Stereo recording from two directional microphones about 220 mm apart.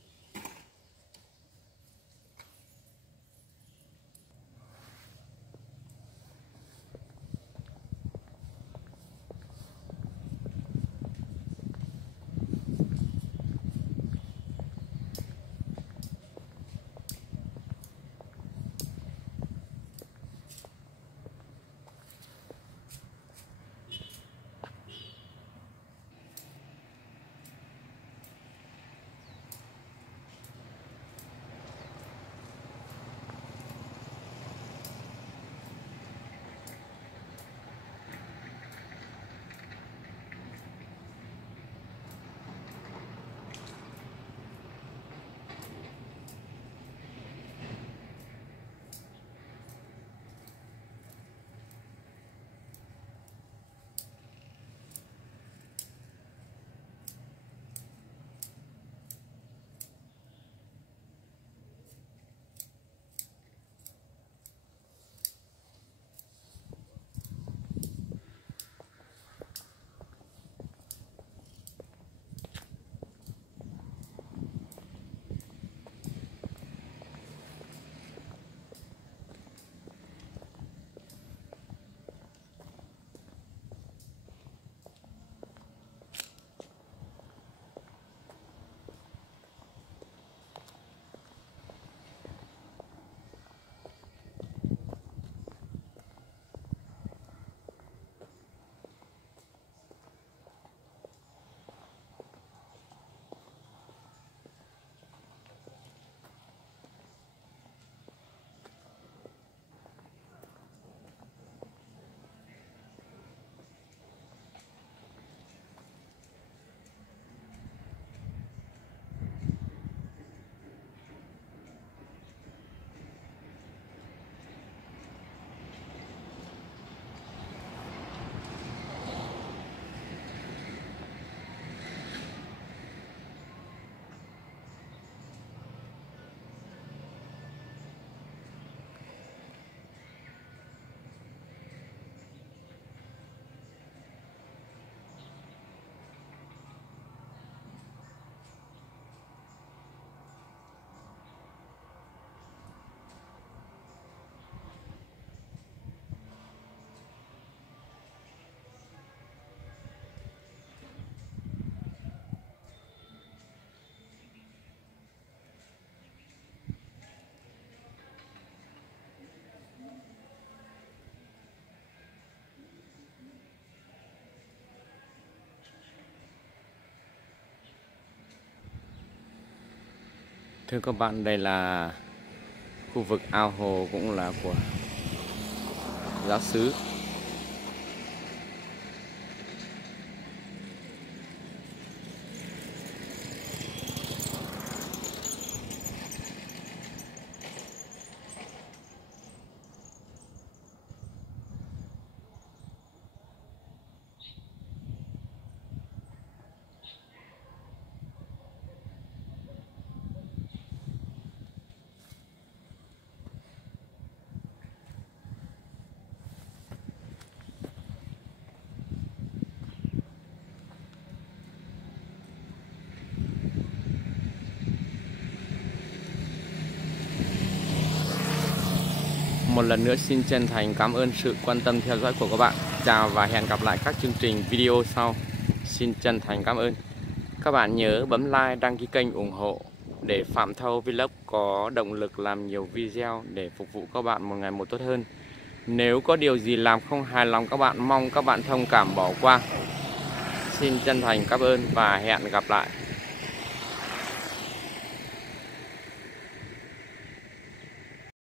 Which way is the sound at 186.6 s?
25° left (ahead or behind).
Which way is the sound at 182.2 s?
50° right (ahead or behind).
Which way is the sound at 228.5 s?
20° right (ahead or behind).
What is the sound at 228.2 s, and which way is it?
Vehicle, centre (ahead or behind).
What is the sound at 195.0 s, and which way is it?
Vehicle, 25° left (ahead or behind).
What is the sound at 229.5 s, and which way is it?
Speech, 5° right (ahead or behind).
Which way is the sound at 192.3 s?
45° right (ahead or behind).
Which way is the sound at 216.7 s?
5° right (ahead or behind).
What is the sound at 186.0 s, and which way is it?
Vehicle, centre (ahead or behind).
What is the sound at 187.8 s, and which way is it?
Vehicle, 45° left (ahead or behind).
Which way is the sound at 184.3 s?
35° right (ahead or behind).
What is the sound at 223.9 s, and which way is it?
Vehicle, 50° left (ahead or behind).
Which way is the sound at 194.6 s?
10° left (ahead or behind).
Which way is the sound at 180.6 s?
5° right (ahead or behind).